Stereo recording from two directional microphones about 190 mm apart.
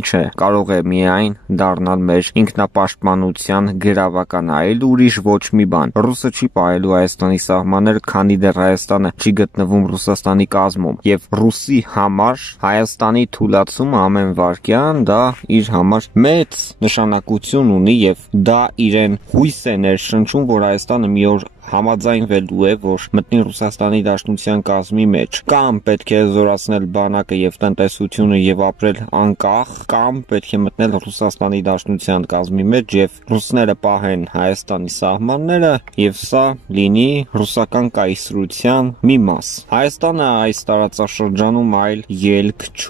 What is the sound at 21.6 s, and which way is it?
Speech, 40° right (ahead or behind).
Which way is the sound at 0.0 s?
10° right (ahead or behind).